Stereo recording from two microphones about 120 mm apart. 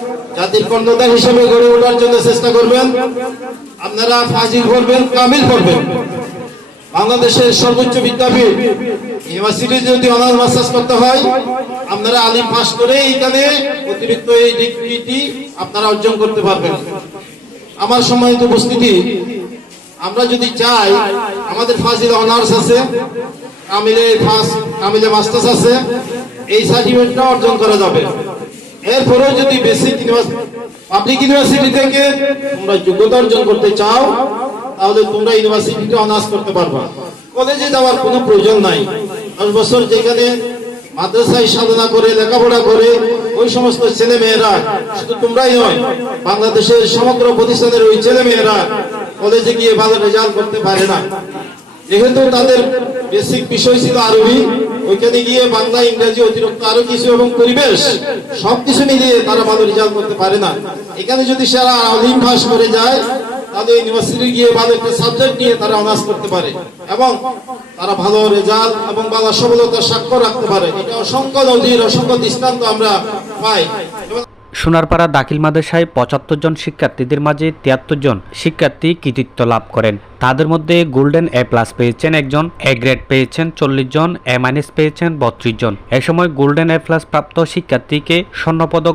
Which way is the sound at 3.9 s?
30° right (ahead or behind).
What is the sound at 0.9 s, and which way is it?
A man's voice, 30° right (ahead or behind).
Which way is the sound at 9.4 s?
30° right (ahead or behind).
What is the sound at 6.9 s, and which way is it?
A man's voice, 30° right (ahead or behind).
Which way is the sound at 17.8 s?
30° right (ahead or behind).